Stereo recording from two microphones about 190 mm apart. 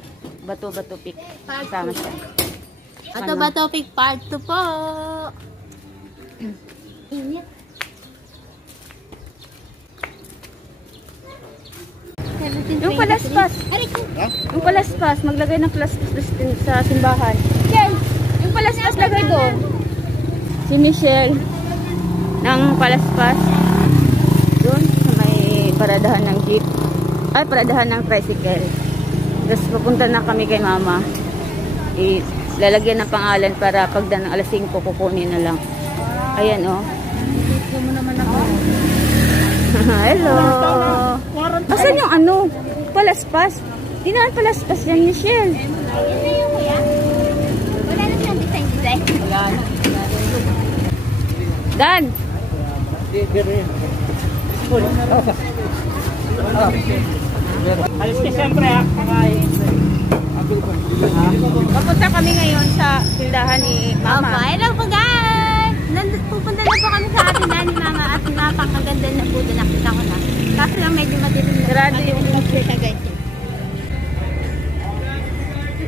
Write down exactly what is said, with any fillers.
Bato-bato pick. Kasama siya. Bato-bato pick part two po. Init. Yung palaspas. Yung palaspas. Maglagay ng palaspas sa simbahan. Yung palaspas lagay doon. Si Michelle ng palaspas. Doon sa may paradahan ng jeep. Ay, paradahan ng tricycle. Tapos pupunta na kami kay mama. I lalagyan ng pangalan para pagdan ng alas singko kukunin na lang. Ayan o. Oh. Mo naman ako. Hello. Asan yung ano? Palaspas. Di na palaspas yan, Michelle. Yun na yung kuya. Wala na siyang design-design. Wala na. Dan. Alis ka siyempre ha. Papunta kami ngayon sa tindahan ni Mama. Oh, hello po guys! Pupunta na po kami sa atin na ni Mama at napakaganda na po doon. Nakita ko na. Kaso lang medyo matilim na. Sarado yung mga guys.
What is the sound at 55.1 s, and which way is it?
Speech, 50° left (ahead or behind).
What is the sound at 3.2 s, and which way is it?
A woman's voice, 20° right (ahead or behind).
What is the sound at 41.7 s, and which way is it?
Speech, 15° right (ahead or behind).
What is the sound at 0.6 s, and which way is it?
A woman's voice, centre (ahead or behind).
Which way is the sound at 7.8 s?
5° left (ahead or behind).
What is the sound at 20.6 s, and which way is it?
Speech, 20° right (ahead or behind).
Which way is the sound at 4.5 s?
5° right (ahead or behind).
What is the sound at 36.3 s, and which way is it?
Speech, centre (ahead or behind).